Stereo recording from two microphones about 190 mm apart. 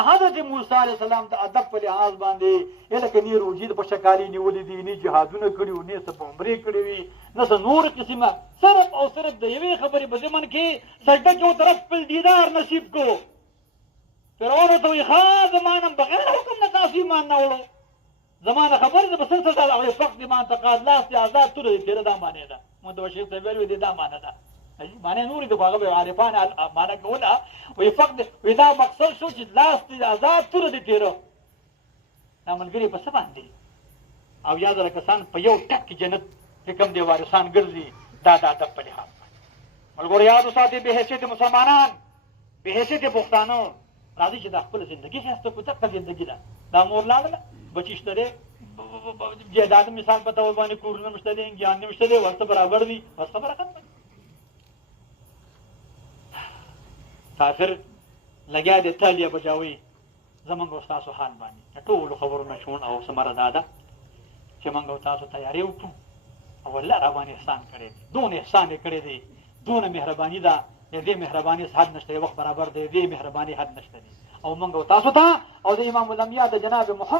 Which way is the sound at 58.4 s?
35° left (ahead or behind).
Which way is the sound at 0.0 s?
30° right (ahead or behind).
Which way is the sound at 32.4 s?
35° left (ahead or behind).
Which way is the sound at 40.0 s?
60° left (ahead or behind).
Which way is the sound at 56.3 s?
35° left (ahead or behind).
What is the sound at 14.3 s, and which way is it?
A man's voice, 35° left (ahead or behind).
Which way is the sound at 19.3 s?
35° left (ahead or behind).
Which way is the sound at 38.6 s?
60° left (ahead or behind).